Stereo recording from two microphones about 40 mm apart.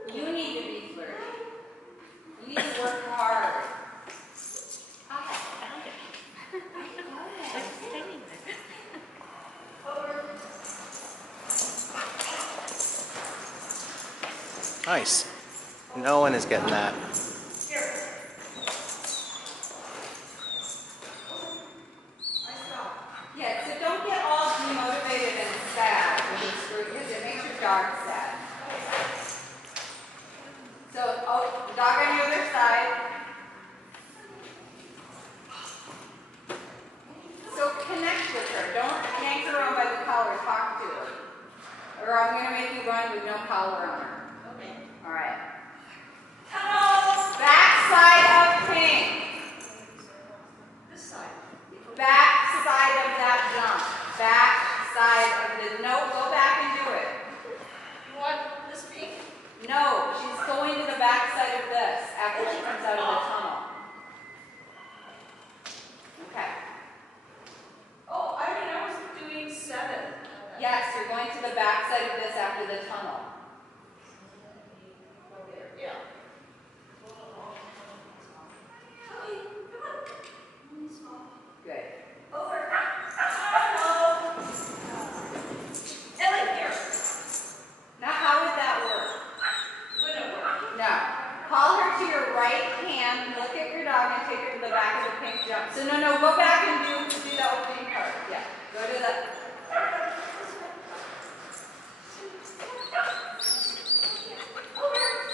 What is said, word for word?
You need to be flirty. You need to work hard. I found it. I'm staying there. Over. Nice. No one is getting that. Yeah, so don't get all demotivated and sad when you screw because it makes your dog sad. So, oh, the dog on the other side. So connect with her. Don't yank her on by the collar. Talk to her. Or I'm going to make you run with no collar on her. Okay. All right. Back side of pink. This side. Back side of that jump. Back side of the, no, go back and do it. You want this pink? No, she's going to the back side of this after she comes out of the tunnel. Okay. Oh, I mean, I was doing seven. Yes, you're going to the back side of this after the tunnel. Yeah. Good. Over. Hello. Ellie, here. Now, how would that work? Wouldn't work. No. Call her to your right hand, look at your dog, and take her to the back of the pink jump. So, no, no, go back and do, do the opening part. Yeah. Go to the...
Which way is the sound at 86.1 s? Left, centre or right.
Centre.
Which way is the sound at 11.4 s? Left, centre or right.
Centre.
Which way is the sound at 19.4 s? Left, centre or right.
Centre.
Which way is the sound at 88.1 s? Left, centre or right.
Centre.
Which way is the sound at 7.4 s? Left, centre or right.
Centre.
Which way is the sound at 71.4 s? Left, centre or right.
Left.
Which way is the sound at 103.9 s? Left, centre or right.
Left.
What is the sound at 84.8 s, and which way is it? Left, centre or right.
Music, centre.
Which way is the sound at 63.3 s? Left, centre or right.
Centre.